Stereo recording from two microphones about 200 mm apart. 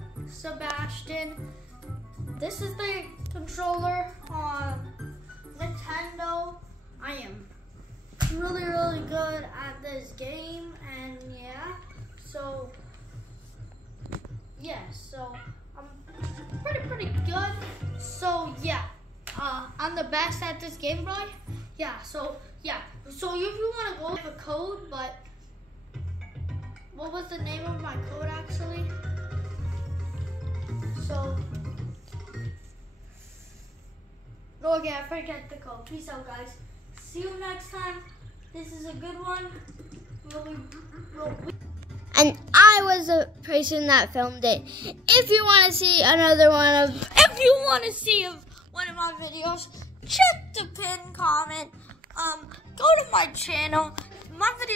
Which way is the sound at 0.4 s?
5° right (ahead or behind).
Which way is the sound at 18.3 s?
10° right (ahead or behind).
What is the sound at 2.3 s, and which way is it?
A woman's voice, centre (ahead or behind).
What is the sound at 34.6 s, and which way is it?
A child's voice, 15° right (ahead or behind).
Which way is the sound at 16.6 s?
10° right (ahead or behind).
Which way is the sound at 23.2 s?
15° right (ahead or behind).